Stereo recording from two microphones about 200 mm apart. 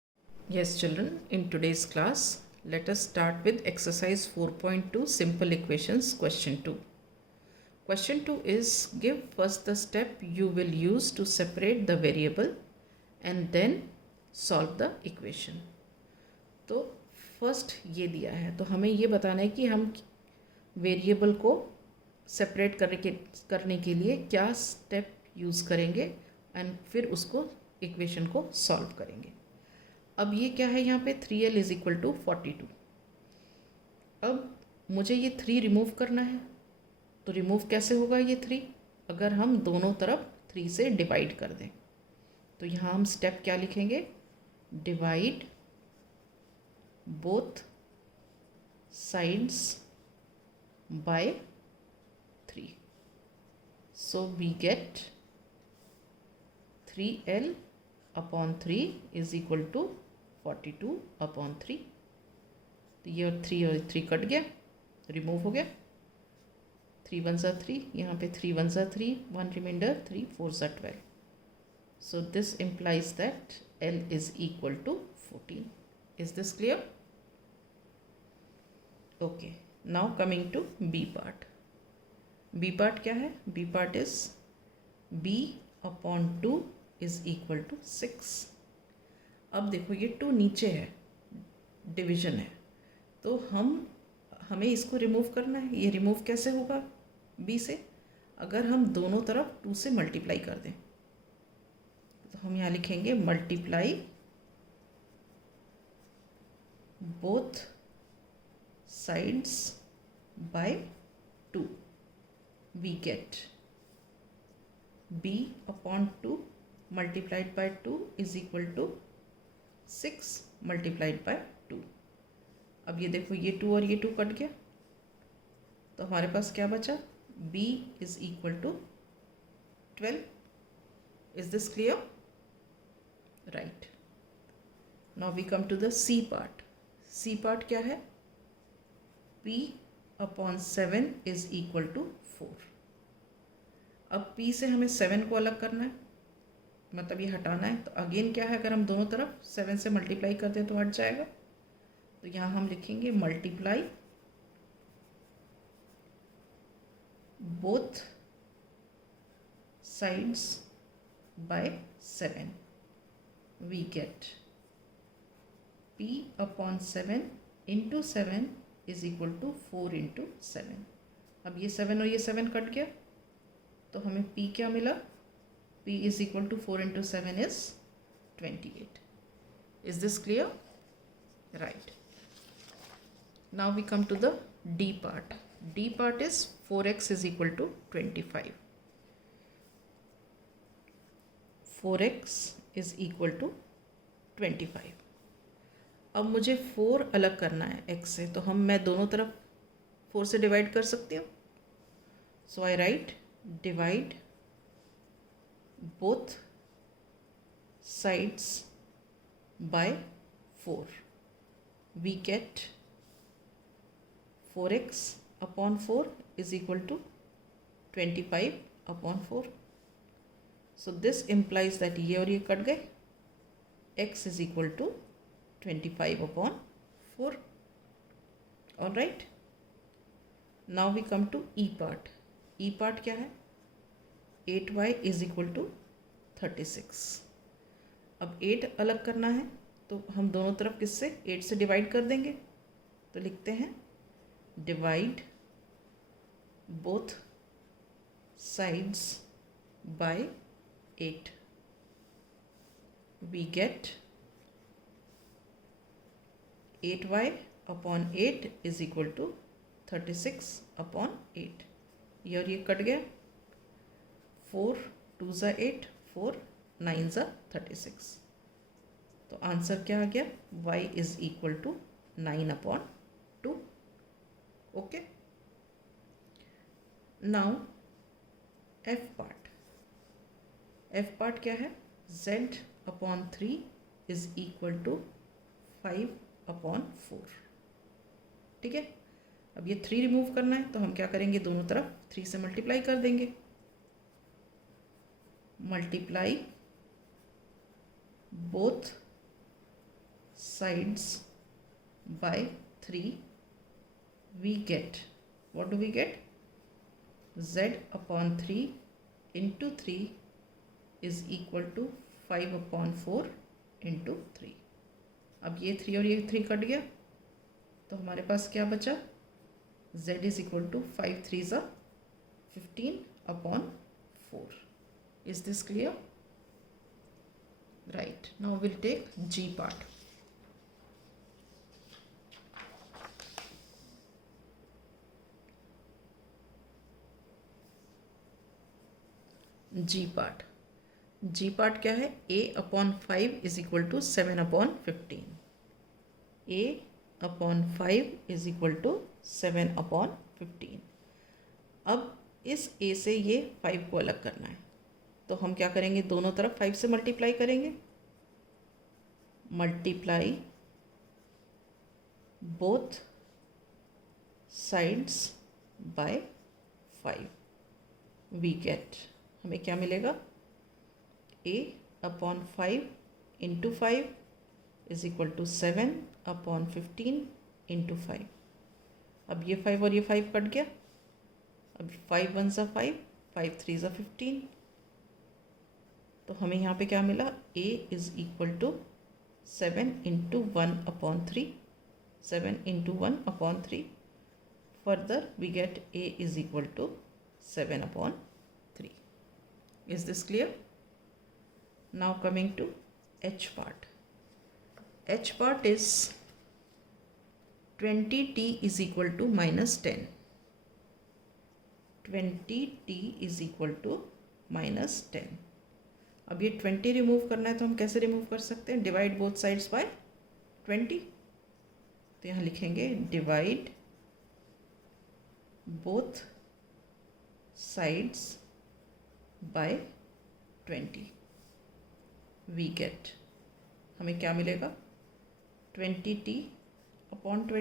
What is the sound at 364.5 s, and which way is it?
A woman's voice, 45° right (ahead or behind).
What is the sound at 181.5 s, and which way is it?
Speech, 60° right (ahead or behind).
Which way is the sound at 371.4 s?
40° right (ahead or behind).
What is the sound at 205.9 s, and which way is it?
Speech, 45° right (ahead or behind).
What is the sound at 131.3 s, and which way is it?
Speech, 55° right (ahead or behind).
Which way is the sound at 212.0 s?
45° right (ahead or behind).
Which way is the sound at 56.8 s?
45° right (ahead or behind).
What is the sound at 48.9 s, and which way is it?
A woman's voice, 45° right (ahead or behind).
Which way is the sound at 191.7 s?
40° right (ahead or behind).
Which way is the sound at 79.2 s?
45° right (ahead or behind).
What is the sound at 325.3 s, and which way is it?
Speech, 60° right (ahead or behind).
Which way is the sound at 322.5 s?
50° right (ahead or behind).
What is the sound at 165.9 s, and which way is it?
Speech, 45° right (ahead or behind).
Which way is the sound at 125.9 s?
45° right (ahead or behind).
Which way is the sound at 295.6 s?
45° right (ahead or behind).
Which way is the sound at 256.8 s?
45° right (ahead or behind).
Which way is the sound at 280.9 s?
50° right (ahead or behind).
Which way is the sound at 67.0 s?
45° right (ahead or behind).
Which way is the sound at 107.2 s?
45° right (ahead or behind).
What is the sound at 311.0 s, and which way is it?
Speech, 50° right (ahead or behind).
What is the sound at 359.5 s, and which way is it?
Speech, 40° right (ahead or behind).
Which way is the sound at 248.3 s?
45° right (ahead or behind).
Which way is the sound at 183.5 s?
60° right (ahead or behind).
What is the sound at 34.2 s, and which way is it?
A woman's voice, 45° right (ahead or behind).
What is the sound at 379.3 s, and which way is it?
Speech, 40° right (ahead or behind).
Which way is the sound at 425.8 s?
45° right (ahead or behind).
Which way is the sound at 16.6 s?
50° right (ahead or behind).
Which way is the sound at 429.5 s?
45° right (ahead or behind).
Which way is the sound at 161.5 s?
45° right (ahead or behind).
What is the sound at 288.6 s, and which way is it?
Speech, 50° right (ahead or behind).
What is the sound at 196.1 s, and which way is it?
Speech, 50° right (ahead or behind).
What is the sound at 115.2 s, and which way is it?
Speech, 45° right (ahead or behind).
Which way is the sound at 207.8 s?
45° right (ahead or behind).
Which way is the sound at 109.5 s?
45° right (ahead or behind).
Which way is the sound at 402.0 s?
45° right (ahead or behind).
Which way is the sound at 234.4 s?
50° right (ahead or behind).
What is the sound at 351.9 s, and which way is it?
Speech, 45° right (ahead or behind).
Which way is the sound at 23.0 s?
50° right (ahead or behind).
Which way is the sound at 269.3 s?
45° right (ahead or behind).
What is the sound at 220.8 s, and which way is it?
Speech, 45° right (ahead or behind).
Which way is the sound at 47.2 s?
45° right (ahead or behind).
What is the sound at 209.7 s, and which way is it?
Speech, 45° right (ahead or behind).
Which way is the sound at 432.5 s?
45° right (ahead or behind).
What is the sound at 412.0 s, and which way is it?
A woman's voice, 45° right (ahead or behind).